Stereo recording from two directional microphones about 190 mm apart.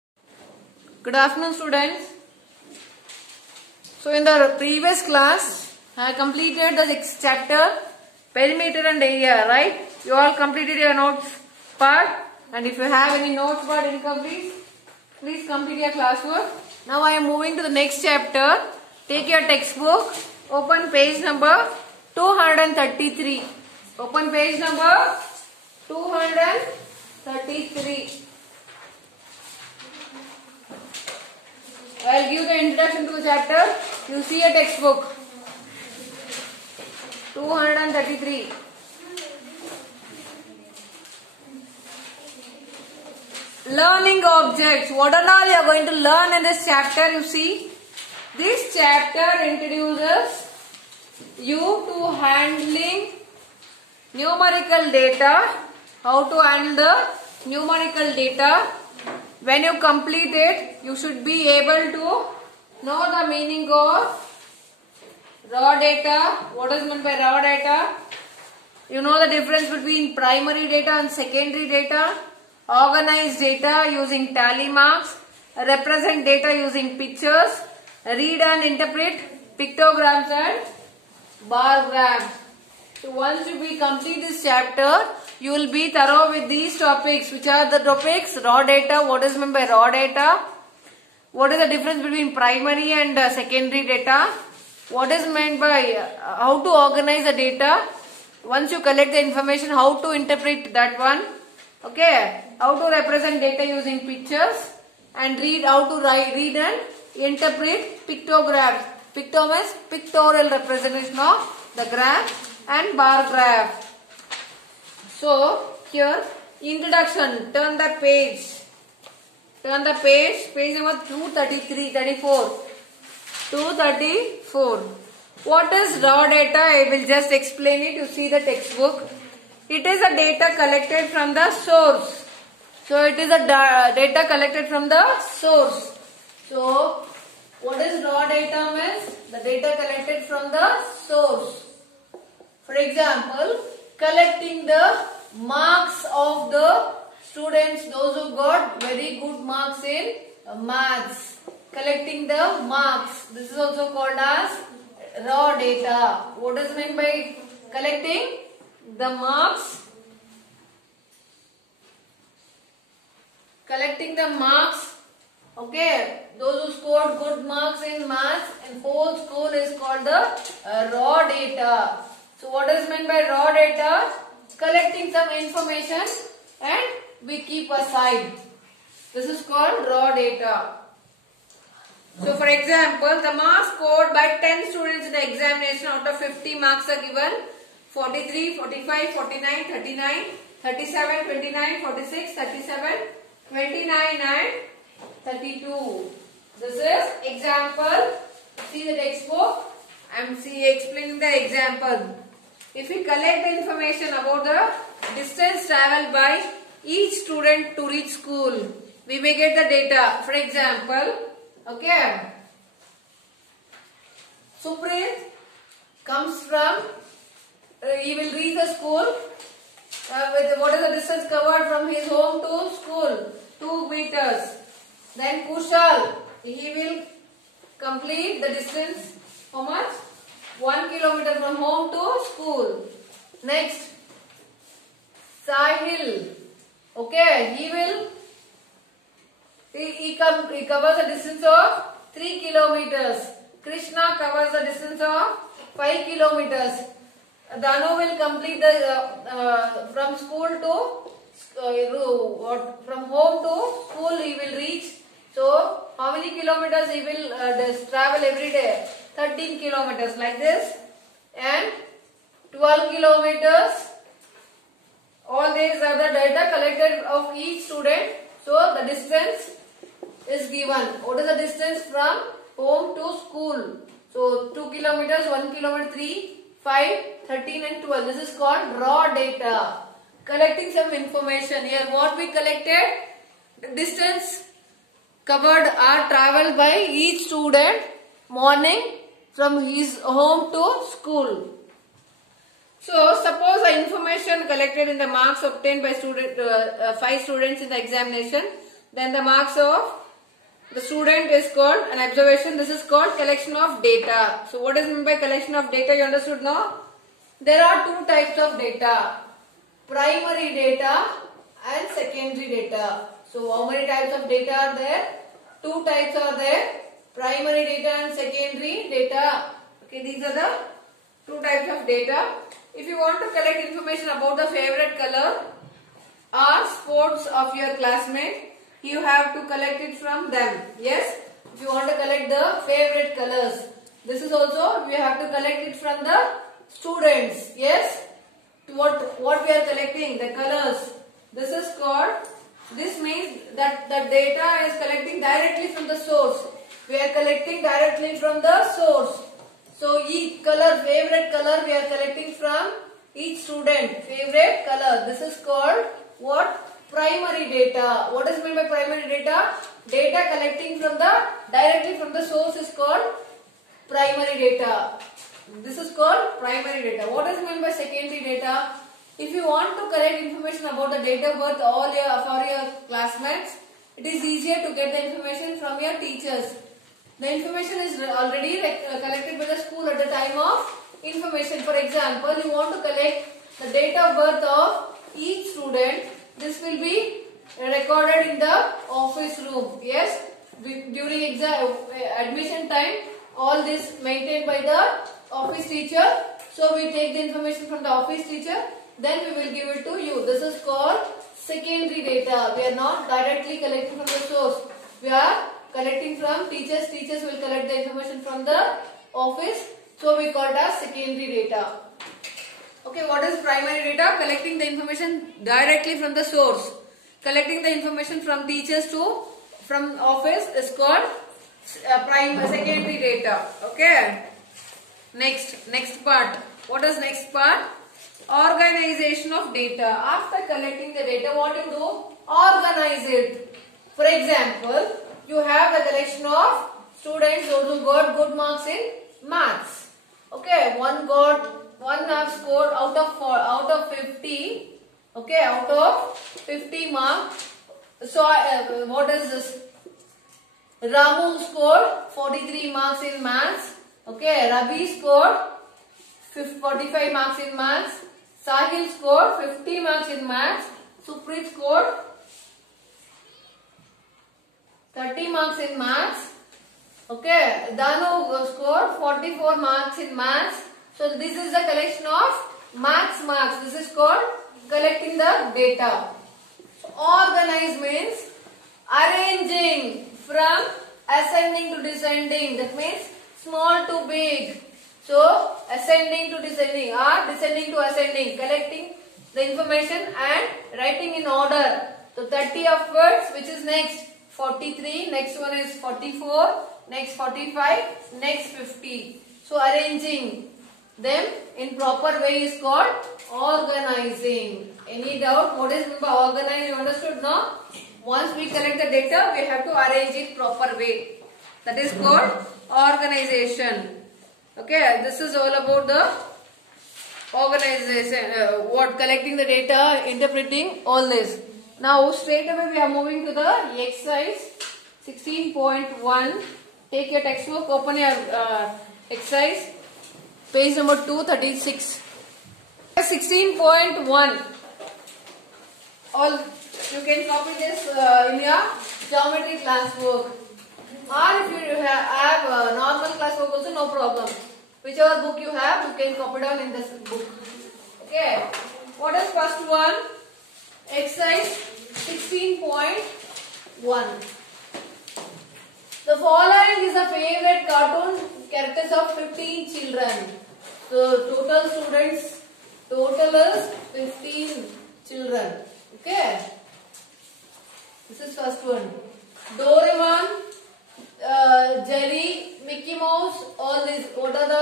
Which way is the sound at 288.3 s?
10° left (ahead or behind).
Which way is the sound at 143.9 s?
Centre (ahead or behind).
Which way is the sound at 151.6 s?
Centre (ahead or behind).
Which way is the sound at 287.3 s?
25° left (ahead or behind).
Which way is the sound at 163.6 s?
55° left (ahead or behind).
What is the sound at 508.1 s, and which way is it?
A woman's voice, 35° left (ahead or behind).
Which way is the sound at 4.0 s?
5° left (ahead or behind).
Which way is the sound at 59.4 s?
10° left (ahead or behind).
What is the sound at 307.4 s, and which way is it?
A woman's voice, 50° left (ahead or behind).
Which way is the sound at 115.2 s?
25° left (ahead or behind).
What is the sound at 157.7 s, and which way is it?
A woman's voice, centre (ahead or behind).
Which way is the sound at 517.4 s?
55° left (ahead or behind).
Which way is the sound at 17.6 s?
Centre (ahead or behind).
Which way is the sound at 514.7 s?
60° left (ahead or behind).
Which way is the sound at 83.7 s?
20° left (ahead or behind).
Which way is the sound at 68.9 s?
10° left (ahead or behind).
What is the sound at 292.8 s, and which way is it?
A woman's voice, 35° left (ahead or behind).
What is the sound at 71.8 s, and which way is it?
A woman's voice, 15° left (ahead or behind).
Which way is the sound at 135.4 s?
45° left (ahead or behind).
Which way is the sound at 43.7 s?
15° left (ahead or behind).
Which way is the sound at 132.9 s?
5° right (ahead or behind).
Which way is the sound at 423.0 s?
60° left (ahead or behind).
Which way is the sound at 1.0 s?
5° left (ahead or behind).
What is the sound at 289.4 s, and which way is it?
A woman's voice, 20° left (ahead or behind).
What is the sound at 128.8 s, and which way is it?
A woman's voice, centre (ahead or behind).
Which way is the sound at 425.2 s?
60° left (ahead or behind).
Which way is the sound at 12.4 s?
10° left (ahead or behind).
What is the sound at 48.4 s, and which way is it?
A woman's voice, 20° left (ahead or behind).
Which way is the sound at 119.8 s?
30° left (ahead or behind).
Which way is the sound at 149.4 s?
10° left (ahead or behind).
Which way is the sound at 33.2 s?
15° left (ahead or behind).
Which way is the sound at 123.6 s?
10° left (ahead or behind).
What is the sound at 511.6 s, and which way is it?
A woman's voice, 60° left (ahead or behind).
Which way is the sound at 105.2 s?
20° left (ahead or behind).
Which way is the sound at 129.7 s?
10° left (ahead or behind).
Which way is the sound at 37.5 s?
15° left (ahead or behind).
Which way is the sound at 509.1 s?
55° left (ahead or behind).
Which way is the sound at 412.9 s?
60° left (ahead or behind).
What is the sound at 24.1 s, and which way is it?
A woman's voice, 10° left (ahead or behind).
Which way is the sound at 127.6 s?
15° right (ahead or behind).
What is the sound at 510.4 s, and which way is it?
A woman's voice, 60° left (ahead or behind).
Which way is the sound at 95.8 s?
10° left (ahead or behind).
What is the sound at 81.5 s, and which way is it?
A man's voice, centre (ahead or behind).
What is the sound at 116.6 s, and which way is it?
A woman's voice, 20° left (ahead or behind).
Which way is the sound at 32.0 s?
30° left (ahead or behind).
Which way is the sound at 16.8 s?
15° left (ahead or behind).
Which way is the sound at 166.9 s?
5° right (ahead or behind).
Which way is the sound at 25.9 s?
5° right (ahead or behind).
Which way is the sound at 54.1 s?
20° left (ahead or behind).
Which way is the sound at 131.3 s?
Centre (ahead or behind).